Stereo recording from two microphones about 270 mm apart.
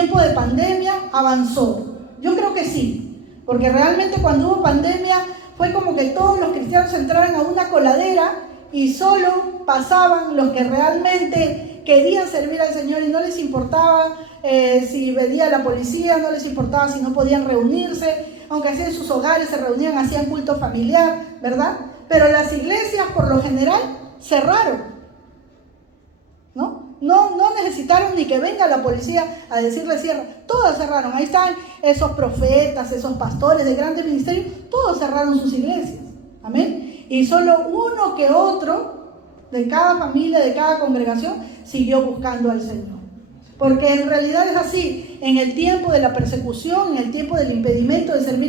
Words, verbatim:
tiempo de pandemia avanzó. Yo creo que sí, porque realmente cuando hubo pandemia fue como que todos los cristianos entraban a una coladera y solo pasaban los que realmente querían servir al Señor y no les importaba eh, si venía la policía, no les importaba si no podían reunirse, aunque así en sus hogares se reunían, hacían culto familiar, ¿verdad? Pero las iglesias por lo general cerraron, ¿no? No, no necesitaron ni que venga la policía a decirle cierra, todas cerraron. Ahí están esos profetas, esos pastores de grandes ministerios, todos cerraron sus iglesias, amén. Y solo uno que otro de cada familia, de cada congregación, siguió buscando al Señor. Porque en realidad es así, en el tiempo de la persecución, en el tiempo del impedimento de servir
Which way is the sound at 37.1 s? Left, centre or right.
Centre.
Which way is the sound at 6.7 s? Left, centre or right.
Centre.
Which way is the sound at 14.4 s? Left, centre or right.
Centre.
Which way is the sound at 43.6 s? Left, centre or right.
Centre.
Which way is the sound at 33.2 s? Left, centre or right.
Centre.